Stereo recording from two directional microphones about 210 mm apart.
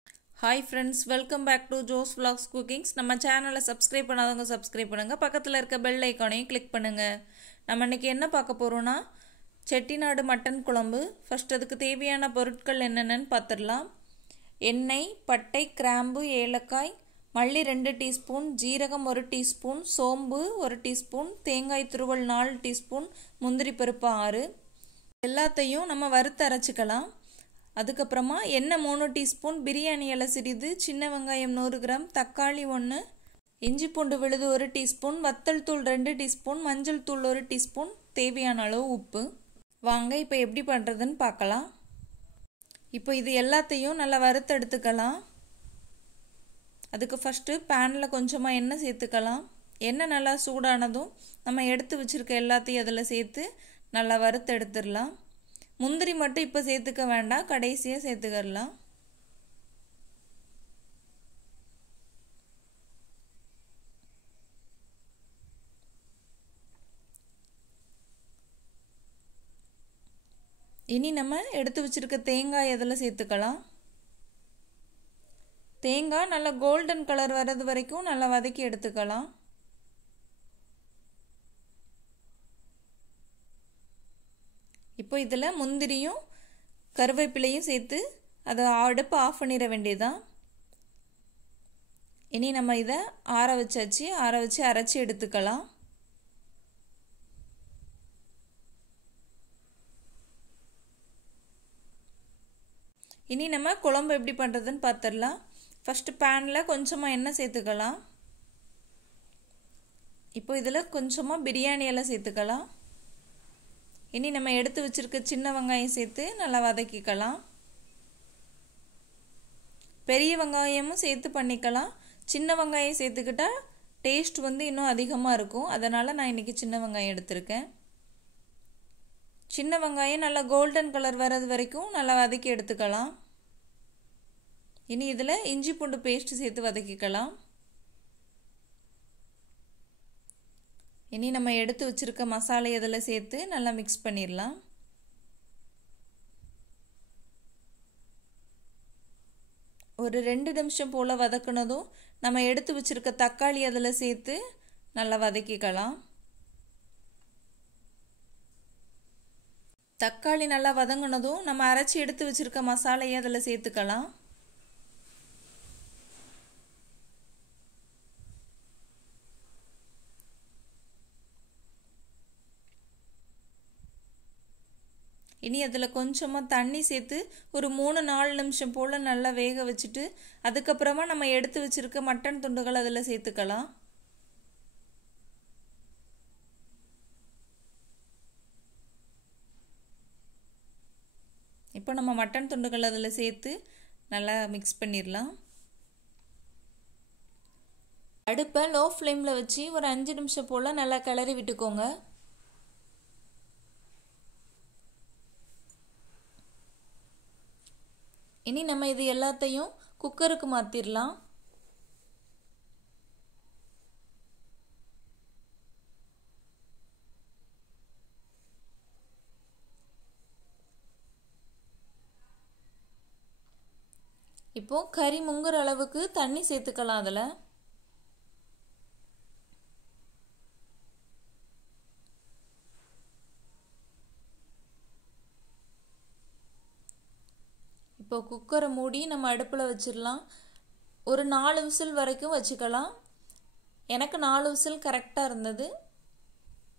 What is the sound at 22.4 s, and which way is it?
A woman's voice, 25° right (ahead or behind).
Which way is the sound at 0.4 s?
40° right (ahead or behind).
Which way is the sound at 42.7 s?
35° right (ahead or behind).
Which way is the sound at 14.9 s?
25° right (ahead or behind).